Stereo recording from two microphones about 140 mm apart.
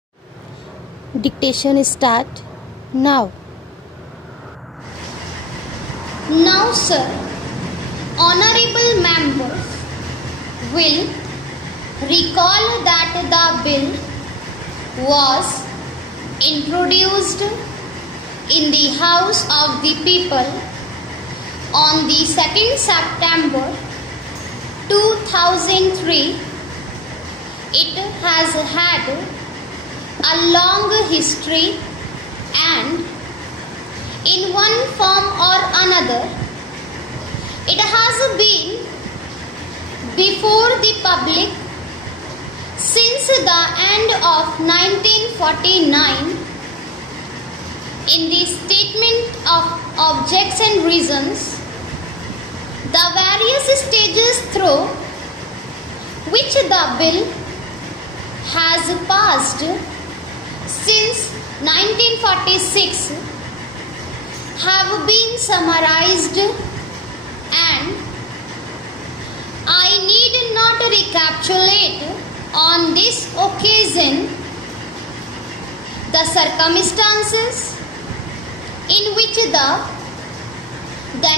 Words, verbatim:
Dictation start now. Now, sir, honorable members will recall that the bill was introduced in the House of the People on the second September two thousand three. It has had a long history and in one form or another it has been before the public since the end of nineteen forty-nine. In the statement of objects and reasons, the various stages through which the bill has passed since nineteen forty-six have been summarized, and I need not recapitulate on this occasion the circumstances in which the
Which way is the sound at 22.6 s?
35° left (ahead or behind).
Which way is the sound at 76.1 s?
35° left (ahead or behind).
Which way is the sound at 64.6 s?
35° left (ahead or behind).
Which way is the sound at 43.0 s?
30° left (ahead or behind).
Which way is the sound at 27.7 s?
30° left (ahead or behind).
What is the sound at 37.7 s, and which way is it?
A child's voice, 35° left (ahead or behind).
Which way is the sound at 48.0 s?
35° left (ahead or behind).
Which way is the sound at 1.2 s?
35° left (ahead or behind).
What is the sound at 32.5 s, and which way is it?
A child's voice, 35° left (ahead or behind).